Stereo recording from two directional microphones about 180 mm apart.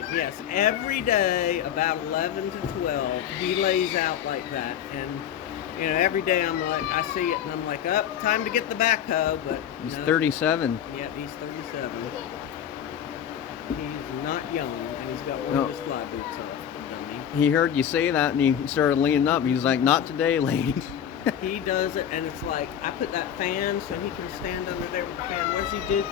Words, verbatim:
Yes, every day about eleven to twelve, he lays out like that. And, you know, every day I'm like, I see it and I'm like, up, oh, time to get the backhoe. But he's no. thirty-seven. Yeah, he's thirty-seven. He's not young, and he's got one no. of his fly boots on. He heard you say that, and he started leaning up. He's like, not today, lady. He does it, and it's like, I put that fan so he can stand under there with the fan. What does he do?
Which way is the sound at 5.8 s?
50° left (ahead or behind).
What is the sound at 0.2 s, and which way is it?
A man's voice, 50° left (ahead or behind).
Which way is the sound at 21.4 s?
45° left (ahead or behind).